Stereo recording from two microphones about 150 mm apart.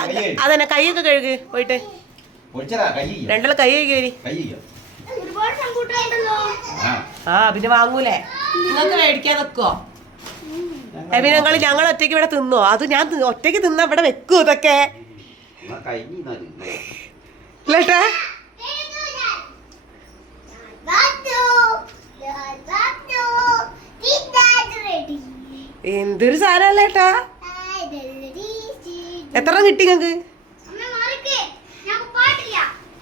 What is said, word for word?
അതന്നെ കൈയൊക്കെ കഴുകി പോയിട്ട് രണ്ടാളെ കൈ കഴുകി. ആ പിന്നെ വാങ്ങൂലേ? നിങ്ങൾക്ക് മേടിക്കാൻ വെക്കുവോ? പിന്നെ ഞങ്ങൾ ഞങ്ങൾ ഒറ്റയ്ക്ക് ഇവിടെ തിന്നോ? അത് ഞാൻ ഒറ്റയ്ക്ക് തിന്ന ഇവിടെ വെക്കൂ ഇതൊക്കെ. എന്തൊരു സാധനല്ലേട്ടാ? എത്ര കിട്ടി നിങ്ങക്ക്?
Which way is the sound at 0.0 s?
10° right (ahead or behind).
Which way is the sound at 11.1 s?
10° right (ahead or behind).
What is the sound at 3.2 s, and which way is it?
Speech, 15° right (ahead or behind).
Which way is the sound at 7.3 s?
20° right (ahead or behind).